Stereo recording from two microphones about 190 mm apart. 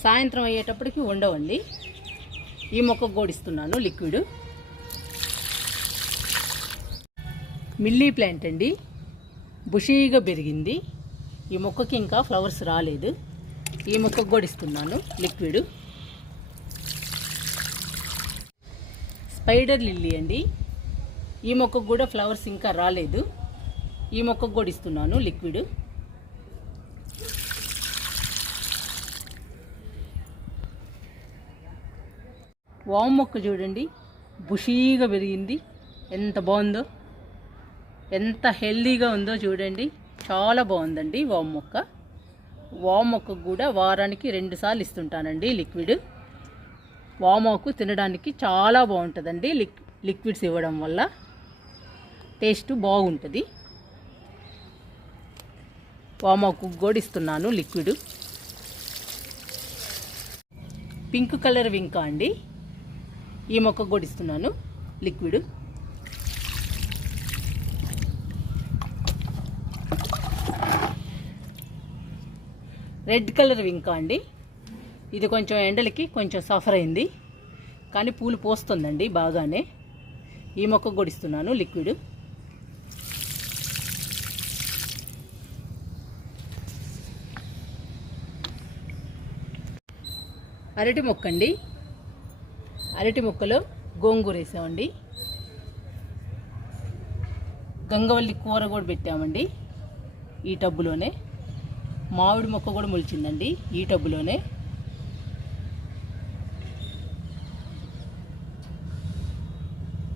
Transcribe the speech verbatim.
సాయంత్రం అయ్యేటప్పటికి ఉండవండి. ఈ మొక్కకు గోడిస్తున్నాను లిక్విడ్. మిల్లీ ప్లాంట్ అండి, బుషీగా పెరిగింది. ఈ మొక్కకి ఇంకా ఫ్లవర్స్ రాలేదు. ఈ మొక్కకు గోడిస్తున్నాను లిక్విడ్. స్పైడర్ లిల్లీ అండి, ఈ మొక్కకు కూడా ఫ్లవర్స్ ఇంకా రాలేదు. ఈ మొక్కకు గోడిస్తున్నాను లిక్విడ్. వామ్ మొక్క చూడండి, బుషీగా పెరిగింది. ఎంత బాగుందో, ఎంత హెల్దీగా ఉందో చూడండి. చాలా బాగుందండి వామ్ మొక్క. వామ్ మొక్కకు కూడా వారానికి రెండు సార్లు ఇస్తుంటానండి లిక్విడ్. వామ్ ఆకు తినడానికి చాలా బాగుంటుందండి లిక్ లిక్విడ్స్ ఇవ్వడం వల్ల. టేస్ట్ బాగుంటుంది. వామ్ ఆకు కూడా ఇస్తున్నాను లిక్విడ్. పింక్ కలర్ వింకా అండి, ఈ మొక్క కూడా ఇస్తున్నాను లిక్విడ్. రెడ్ కలర్ వింకా అండి, ఇది కొంచెం ఎండలకి కొంచెం సఫర్ అయింది, కానీ పూలు పోస్తుందండి బాగానే. ఈ మొక్క కూడా ఇస్తున్నాను లిక్విడ్. అరటి మొక్క అండి, అరటి మొక్కలో గోంగూర వేసామండి. గంగవల్లి కూర కూడా పెట్టామండి ఈ టబ్బులోనే. మామిడి మొక్క కూడా మొలిచిందండి ఈ టబ్బులోనే.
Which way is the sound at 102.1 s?
35° left (ahead or behind).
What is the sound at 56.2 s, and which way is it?
Speech, 5° left (ahead or behind).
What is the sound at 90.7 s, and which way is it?
Speech, 45° left (ahead or behind).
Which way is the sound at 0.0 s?
45° left (ahead or behind).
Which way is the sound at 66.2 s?
Centre (ahead or behind).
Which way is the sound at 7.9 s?
45° left (ahead or behind).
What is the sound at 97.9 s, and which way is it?
Speech, 35° left (ahead or behind).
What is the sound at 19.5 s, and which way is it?
Speech, 40° left (ahead or behind).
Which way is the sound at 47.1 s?
Centre (ahead or behind).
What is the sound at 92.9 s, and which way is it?
Speech, 35° left (ahead or behind).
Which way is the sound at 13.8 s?
60° left (ahead or behind).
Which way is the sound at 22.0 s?
30° left (ahead or behind).